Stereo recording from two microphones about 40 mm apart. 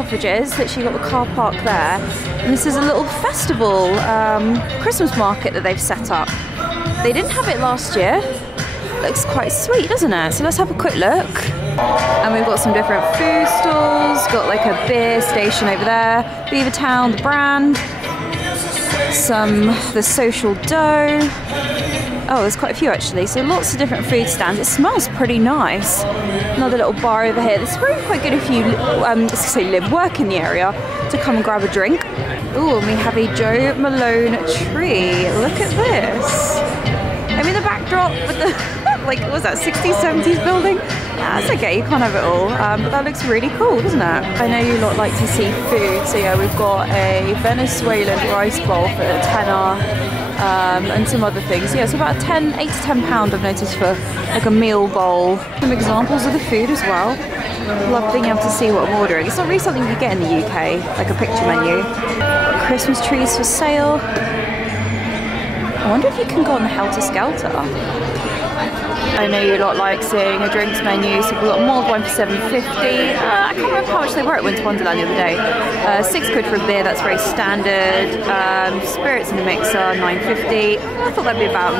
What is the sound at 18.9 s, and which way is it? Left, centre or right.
Speech, centre.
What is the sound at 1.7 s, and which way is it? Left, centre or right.
Speech, left.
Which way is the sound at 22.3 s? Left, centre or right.
Centre.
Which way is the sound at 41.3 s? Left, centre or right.
Centre.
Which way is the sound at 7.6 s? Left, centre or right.
Centre.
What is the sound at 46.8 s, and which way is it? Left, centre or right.
Speech, centre.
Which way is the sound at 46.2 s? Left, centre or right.
Left.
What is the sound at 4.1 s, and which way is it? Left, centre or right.
Speech, centre.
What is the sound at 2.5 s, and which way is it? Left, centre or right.
Speech, centre.